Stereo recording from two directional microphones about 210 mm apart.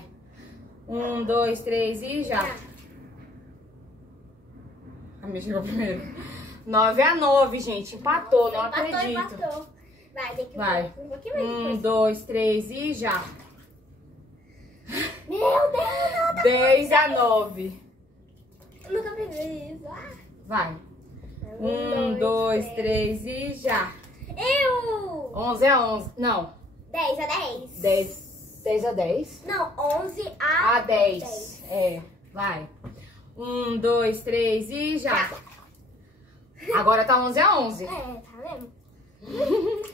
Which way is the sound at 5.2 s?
10° right (ahead or behind).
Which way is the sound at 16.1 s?
Centre (ahead or behind).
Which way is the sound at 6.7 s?
15° right (ahead or behind).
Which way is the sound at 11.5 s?
10° right (ahead or behind).